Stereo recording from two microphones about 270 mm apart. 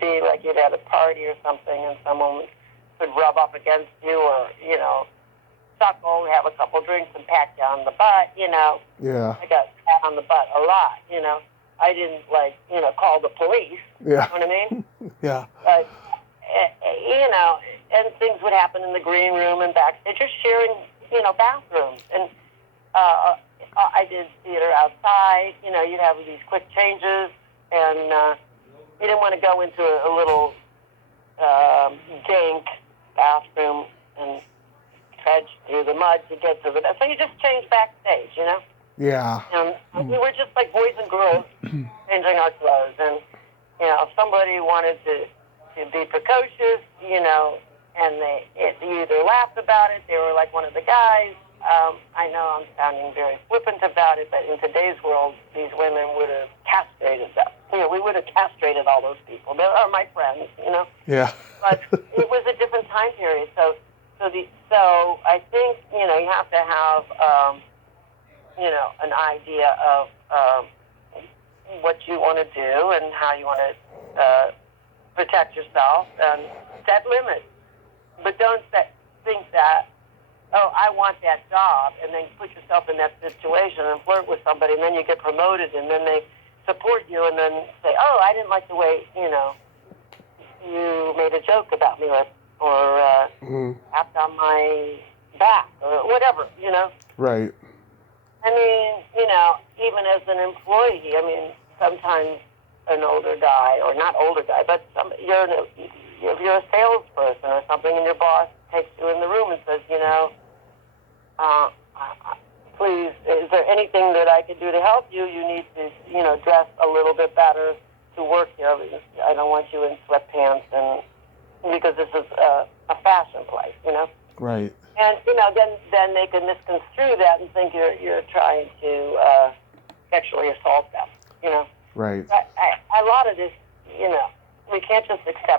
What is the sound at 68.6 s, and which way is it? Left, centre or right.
Speech, centre.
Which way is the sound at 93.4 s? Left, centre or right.
Centre.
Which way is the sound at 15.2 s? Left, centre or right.
Centre.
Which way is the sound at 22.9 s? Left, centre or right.
Centre.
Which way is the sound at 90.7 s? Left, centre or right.
Centre.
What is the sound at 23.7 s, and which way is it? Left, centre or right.
Speech, centre.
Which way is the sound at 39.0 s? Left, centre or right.
Centre.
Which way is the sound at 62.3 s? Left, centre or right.
Centre.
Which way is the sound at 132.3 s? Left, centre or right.
Centre.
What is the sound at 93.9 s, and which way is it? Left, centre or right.
Speech, centre.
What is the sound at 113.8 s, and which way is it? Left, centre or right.
Speech, right.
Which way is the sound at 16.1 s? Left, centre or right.
Centre.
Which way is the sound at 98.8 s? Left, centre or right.
Centre.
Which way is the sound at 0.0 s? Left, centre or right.
Centre.